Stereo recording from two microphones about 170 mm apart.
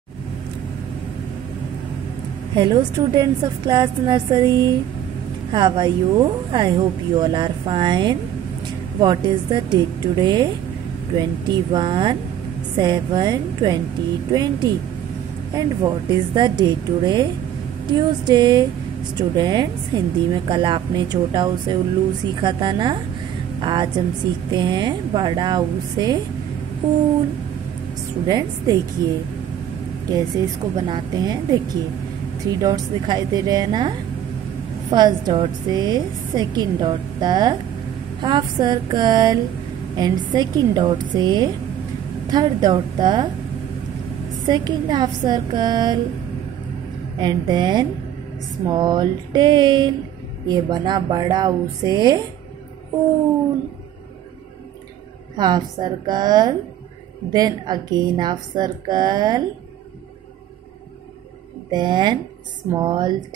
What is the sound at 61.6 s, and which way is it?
A woman's voice, 25° right (ahead or behind).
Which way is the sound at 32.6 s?
25° right (ahead or behind).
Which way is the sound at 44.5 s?
25° right (ahead or behind).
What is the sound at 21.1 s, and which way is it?
A woman's voice, 25° right (ahead or behind).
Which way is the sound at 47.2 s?
25° right (ahead or behind).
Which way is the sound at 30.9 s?
25° right (ahead or behind).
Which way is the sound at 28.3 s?
25° right (ahead or behind).